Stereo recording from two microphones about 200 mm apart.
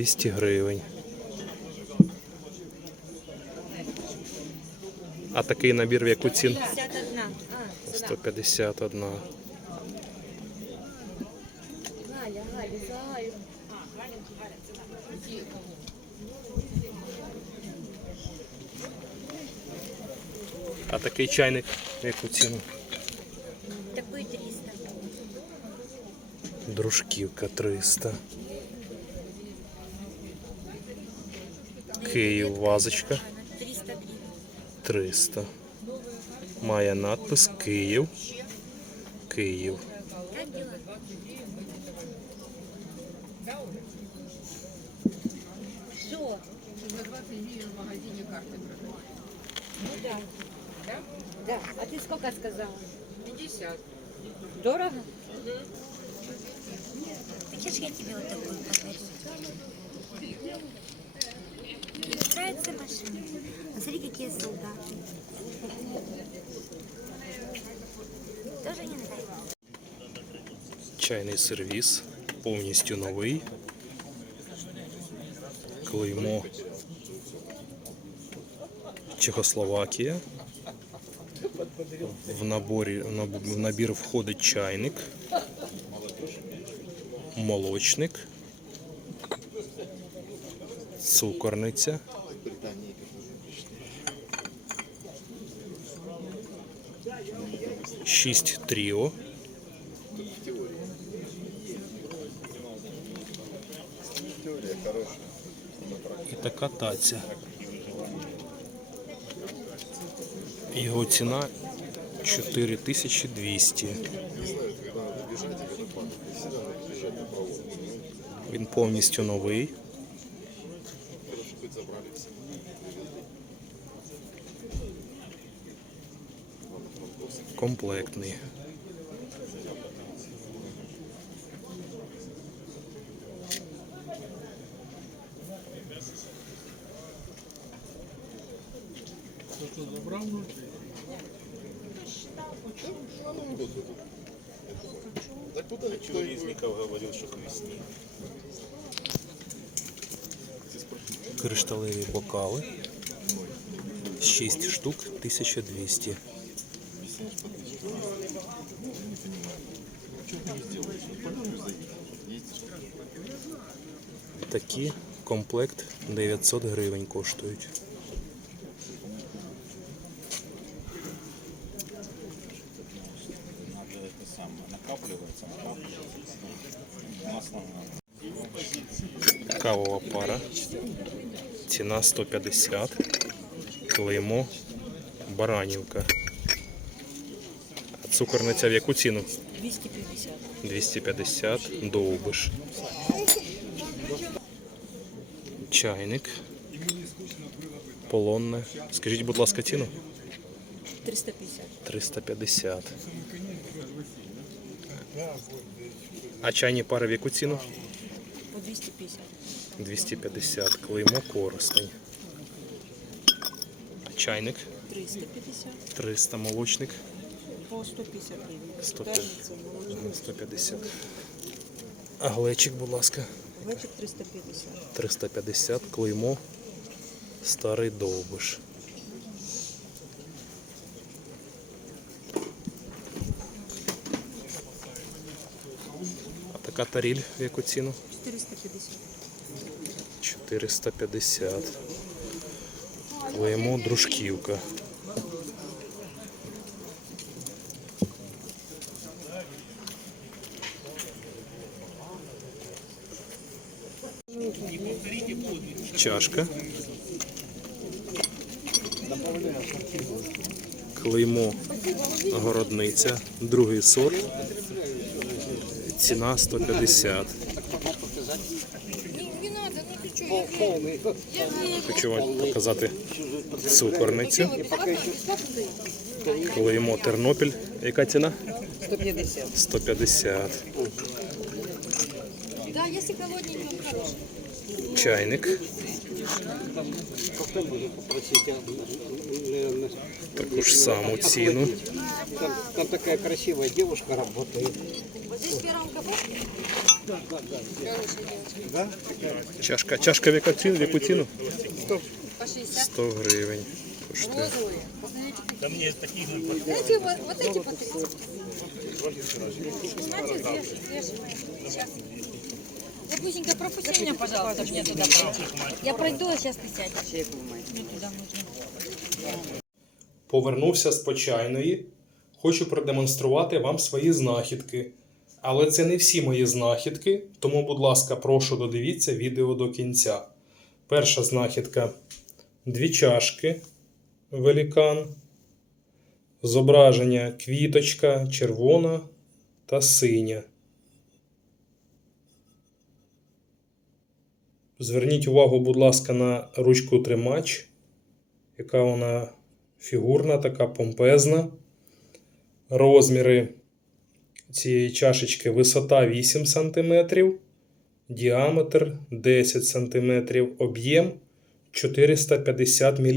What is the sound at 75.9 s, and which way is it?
Speech, 5° right (ahead or behind).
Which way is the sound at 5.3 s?
5° right (ahead or behind).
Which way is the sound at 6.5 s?
60° right (ahead or behind).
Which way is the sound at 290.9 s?
10° left (ahead or behind).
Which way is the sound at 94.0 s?
30° right (ahead or behind).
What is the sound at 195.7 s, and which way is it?
Speech, 10° right (ahead or behind).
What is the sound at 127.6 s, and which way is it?
Speech, 5° right (ahead or behind).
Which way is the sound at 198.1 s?
10° right (ahead or behind).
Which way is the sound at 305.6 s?
55° left (ahead or behind).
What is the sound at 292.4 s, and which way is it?
Speech, 50° left (ahead or behind).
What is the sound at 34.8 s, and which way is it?
Speech, 5° right (ahead or behind).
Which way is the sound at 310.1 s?
55° left (ahead or behind).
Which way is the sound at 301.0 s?
50° left (ahead or behind).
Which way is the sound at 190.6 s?
5° right (ahead or behind).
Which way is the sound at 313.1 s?
50° left (ahead or behind).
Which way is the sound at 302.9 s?
10° left (ahead or behind).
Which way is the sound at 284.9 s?
10° left (ahead or behind).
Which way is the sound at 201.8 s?
10° right (ahead or behind).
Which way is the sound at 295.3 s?
45° left (ahead or behind).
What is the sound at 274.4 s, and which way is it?
Speech, 50° left (ahead or behind).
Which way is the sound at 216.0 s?
10° left (ahead or behind).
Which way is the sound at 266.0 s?
15° left (ahead or behind).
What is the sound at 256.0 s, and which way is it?
A man's voice, 15° left (ahead or behind).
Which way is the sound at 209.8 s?
10° right (ahead or behind).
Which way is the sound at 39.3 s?
5° right (ahead or behind).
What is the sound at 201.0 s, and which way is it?
A woman's voice, 35° right (ahead or behind).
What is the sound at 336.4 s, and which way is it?
Speech, centre (ahead or behind).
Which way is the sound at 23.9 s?
60° right (ahead or behind).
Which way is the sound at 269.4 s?
50° left (ahead or behind).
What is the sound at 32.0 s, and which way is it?
Speech, 5° right (ahead or behind).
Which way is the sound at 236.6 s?
Centre (ahead or behind).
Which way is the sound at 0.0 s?
5° right (ahead or behind).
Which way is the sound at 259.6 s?
45° left (ahead or behind).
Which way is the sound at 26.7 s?
5° right (ahead or behind).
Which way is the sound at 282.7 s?
45° left (ahead or behind).